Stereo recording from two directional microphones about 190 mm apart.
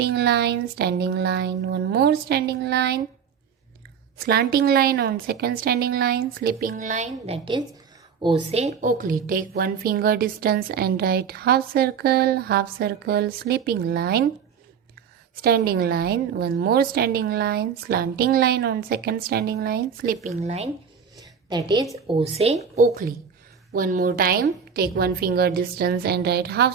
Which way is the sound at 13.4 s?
55° right (ahead or behind).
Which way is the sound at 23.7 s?
45° right (ahead or behind).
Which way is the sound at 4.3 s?
55° right (ahead or behind).